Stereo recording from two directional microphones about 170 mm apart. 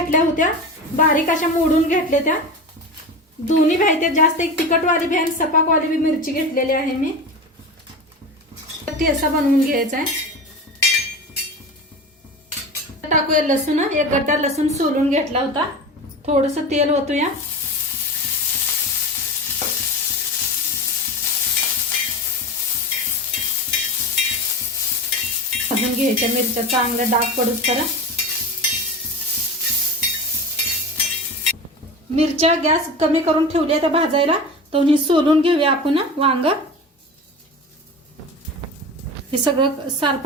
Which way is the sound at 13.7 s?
45° right (ahead or behind).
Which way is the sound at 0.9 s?
50° left (ahead or behind).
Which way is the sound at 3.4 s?
45° left (ahead or behind).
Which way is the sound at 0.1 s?
50° left (ahead or behind).